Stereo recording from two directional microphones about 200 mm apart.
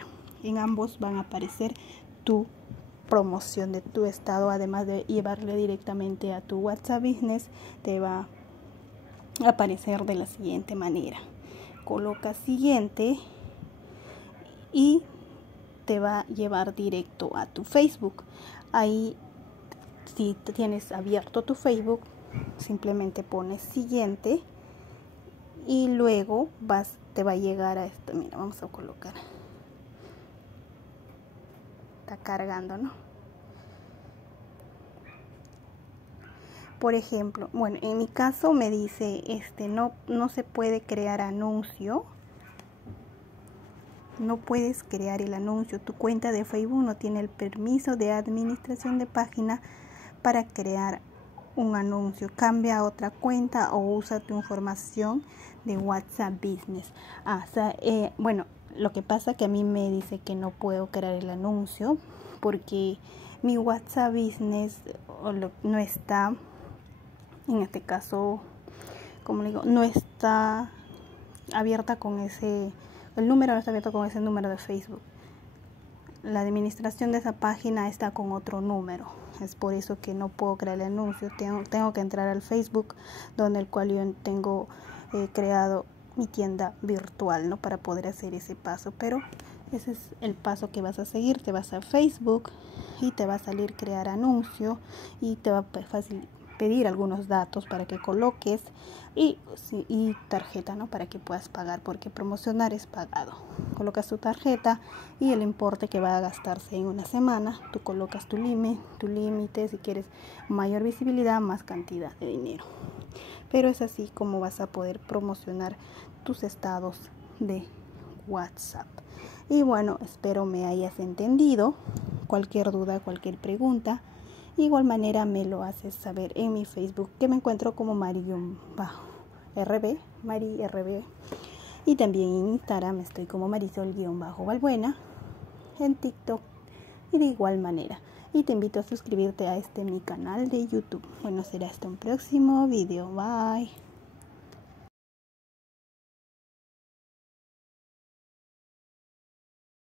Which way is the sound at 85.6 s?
20° left (ahead or behind).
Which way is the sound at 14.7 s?
25° left (ahead or behind).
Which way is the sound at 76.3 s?
10° left (ahead or behind).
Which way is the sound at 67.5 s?
10° left (ahead or behind).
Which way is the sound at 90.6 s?
25° left (ahead or behind).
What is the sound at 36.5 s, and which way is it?
A woman's voice, 15° left (ahead or behind).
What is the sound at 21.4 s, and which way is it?
A woman's voice, 15° left (ahead or behind).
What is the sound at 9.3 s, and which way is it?
A woman's voice, 25° left (ahead or behind).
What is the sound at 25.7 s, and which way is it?
A woman's voice, 20° left (ahead or behind).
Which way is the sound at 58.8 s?
25° left (ahead or behind).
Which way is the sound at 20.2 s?
25° left (ahead or behind).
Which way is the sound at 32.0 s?
15° left (ahead or behind).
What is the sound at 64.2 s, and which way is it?
A woman's voice, 20° left (ahead or behind).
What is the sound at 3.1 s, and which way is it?
A woman's voice, 20° left (ahead or behind).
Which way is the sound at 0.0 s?
25° left (ahead or behind).